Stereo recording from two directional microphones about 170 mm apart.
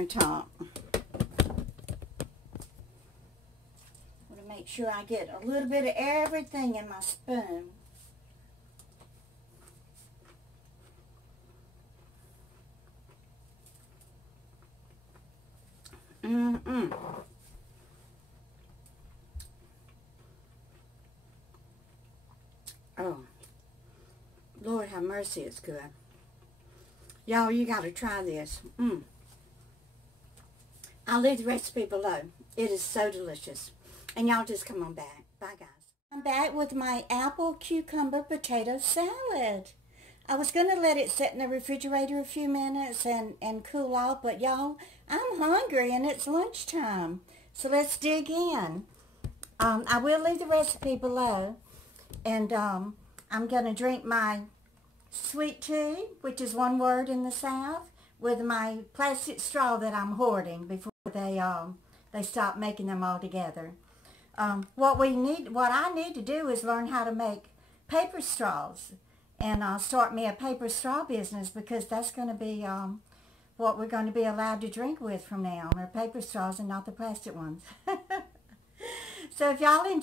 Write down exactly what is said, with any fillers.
top. Make sure I get a little bit of everything in my spoon. Mm-mm. Oh, Lord have mercy, it's good. Y'all, you got to try this. Mm. I'll leave the recipe below. It is so delicious. And y'all just come on back. Bye, guys. I'm back with my apple cucumber potato salad. I was going to let it sit in the refrigerator a few minutes and, and cool off, but y'all, I'm hungry and it's lunchtime. So let's dig in. Um, I will leave the recipe below. And um, I'm going to drink my sweet tea, which is one word in the South, with my plastic straw that I'm hoarding before they, um, they stop making them all together. Um, what we need, what I need to do is learn how to make paper straws, and uh, start me a paper straw business, because that's going to be um, what we're going to be allowed to drink with from now on, are paper straws and not the plastic ones. So if y'all enjoy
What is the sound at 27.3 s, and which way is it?
A woman's voice, 5° right (ahead or behind).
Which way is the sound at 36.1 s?
40° right (ahead or behind).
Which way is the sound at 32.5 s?
Centre (ahead or behind).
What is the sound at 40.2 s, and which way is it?
Speech, 40° right (ahead or behind).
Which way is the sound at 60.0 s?
Centre (ahead or behind).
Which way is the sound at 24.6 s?
5° right (ahead or behind).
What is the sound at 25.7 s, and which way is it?
A woman's voice, 5° right (ahead or behind).